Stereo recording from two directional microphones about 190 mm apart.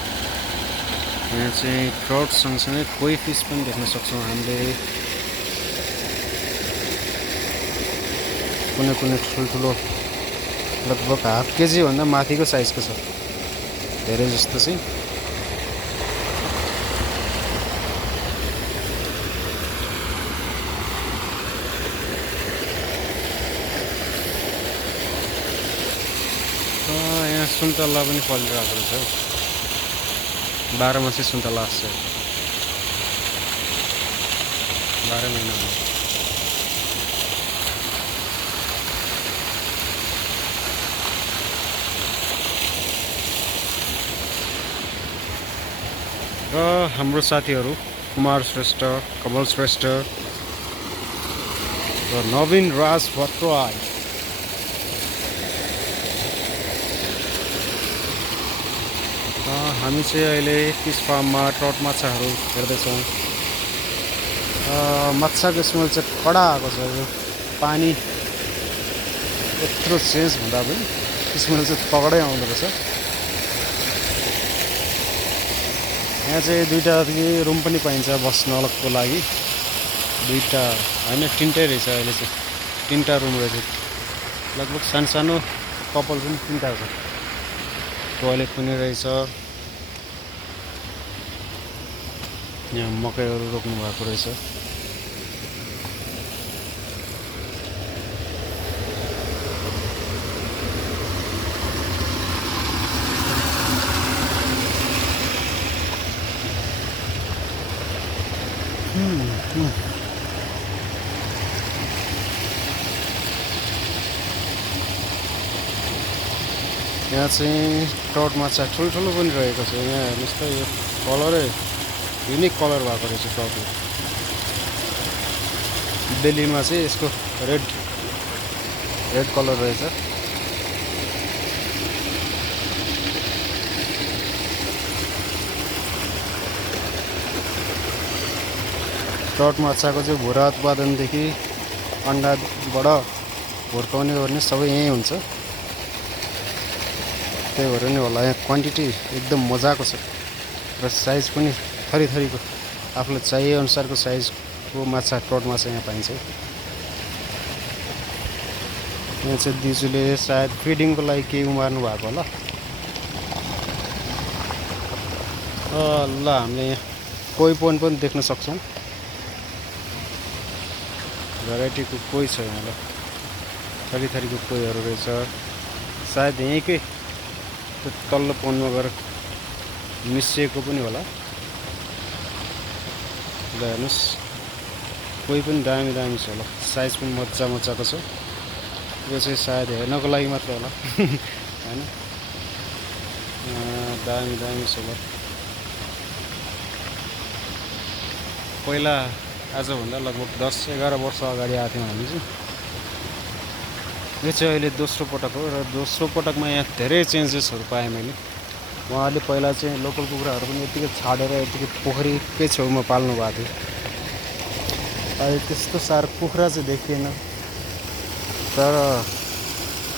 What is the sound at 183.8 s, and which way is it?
Speech, 10° left (ahead or behind).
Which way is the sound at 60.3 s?
Centre (ahead or behind).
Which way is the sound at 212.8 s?
5° right (ahead or behind).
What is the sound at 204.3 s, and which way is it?
Speech, 5° left (ahead or behind).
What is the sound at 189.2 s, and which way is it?
Speech, 10° left (ahead or behind).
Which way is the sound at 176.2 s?
5° left (ahead or behind).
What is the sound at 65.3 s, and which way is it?
Speech, 20° left (ahead or behind).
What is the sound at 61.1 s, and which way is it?
Speech, 10° right (ahead or behind).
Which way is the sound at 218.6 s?
Centre (ahead or behind).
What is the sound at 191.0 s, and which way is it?
Speech, centre (ahead or behind).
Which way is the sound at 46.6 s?
Centre (ahead or behind).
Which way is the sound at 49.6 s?
5° left (ahead or behind).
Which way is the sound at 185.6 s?
Centre (ahead or behind).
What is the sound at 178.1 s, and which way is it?
Speech, 5° right (ahead or behind).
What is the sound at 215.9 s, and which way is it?
Speech, 25° right (ahead or behind).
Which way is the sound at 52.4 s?
5° right (ahead or behind).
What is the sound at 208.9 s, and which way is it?
Speech, 5° left (ahead or behind).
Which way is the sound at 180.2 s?
10° left (ahead or behind).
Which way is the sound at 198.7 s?
Centre (ahead or behind).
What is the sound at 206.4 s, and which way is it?
Speech, 5° left (ahead or behind).